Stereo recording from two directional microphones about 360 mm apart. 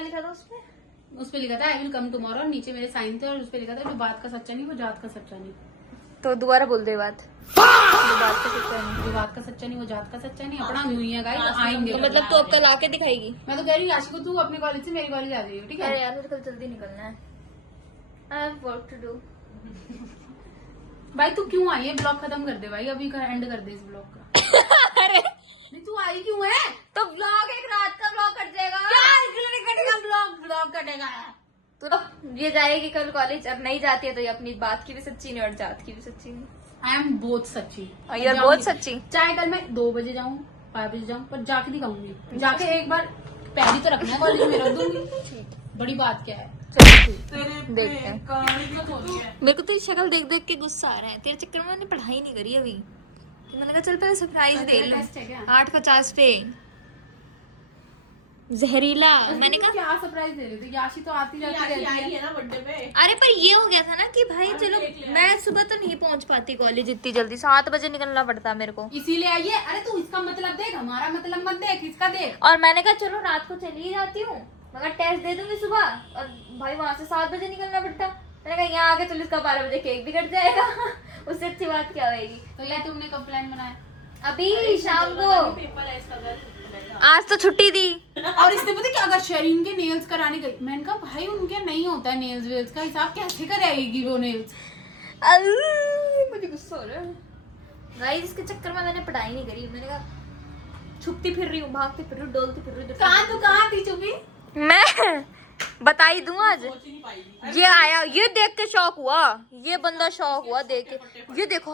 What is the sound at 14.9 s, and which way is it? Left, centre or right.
A woman's voice, left.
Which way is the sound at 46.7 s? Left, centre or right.
Centre.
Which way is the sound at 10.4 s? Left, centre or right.
Centre.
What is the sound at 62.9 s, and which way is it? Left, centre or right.
A woman's voice, right.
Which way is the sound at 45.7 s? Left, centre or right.
Centre.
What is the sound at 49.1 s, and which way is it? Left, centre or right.
A woman's voice, centre.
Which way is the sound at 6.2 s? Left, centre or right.
Centre.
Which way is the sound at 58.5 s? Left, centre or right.
Centre.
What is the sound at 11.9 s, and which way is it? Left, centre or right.
A woman's voice, centre.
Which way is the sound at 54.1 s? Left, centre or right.
Right.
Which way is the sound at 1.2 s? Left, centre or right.
Left.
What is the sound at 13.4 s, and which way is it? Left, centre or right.
A woman's voice, centre.